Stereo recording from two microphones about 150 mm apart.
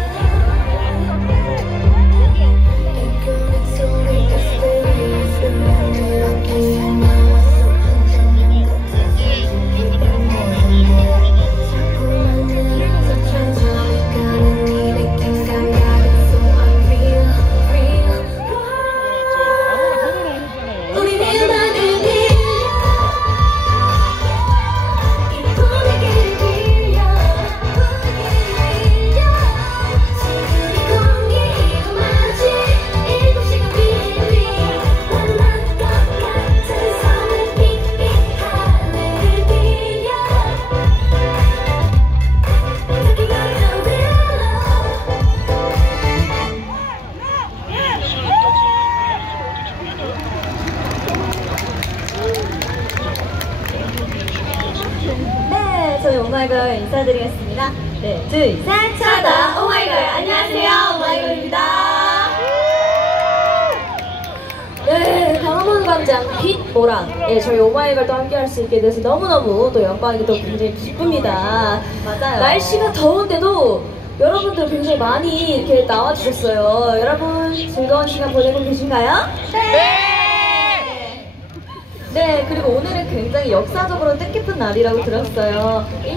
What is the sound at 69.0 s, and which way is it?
Speech, 10° left (ahead or behind).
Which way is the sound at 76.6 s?
10° left (ahead or behind).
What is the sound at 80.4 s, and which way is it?
Crowd, 25° right (ahead or behind).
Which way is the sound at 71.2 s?
10° left (ahead or behind).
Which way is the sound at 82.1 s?
10° left (ahead or behind).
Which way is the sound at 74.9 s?
10° left (ahead or behind).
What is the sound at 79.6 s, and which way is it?
Speech, 20° right (ahead or behind).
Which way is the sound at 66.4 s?
5° left (ahead or behind).